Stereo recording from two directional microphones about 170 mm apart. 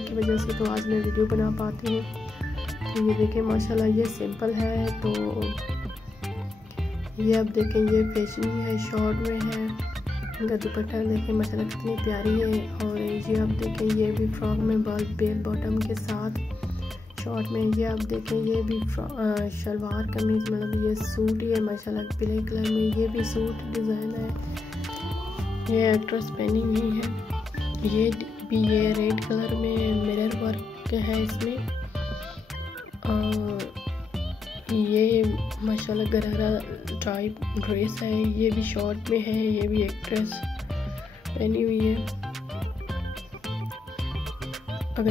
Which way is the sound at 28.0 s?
5° left (ahead or behind).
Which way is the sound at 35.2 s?
Centre (ahead or behind).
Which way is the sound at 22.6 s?
Centre (ahead or behind).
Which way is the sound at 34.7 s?
15° left (ahead or behind).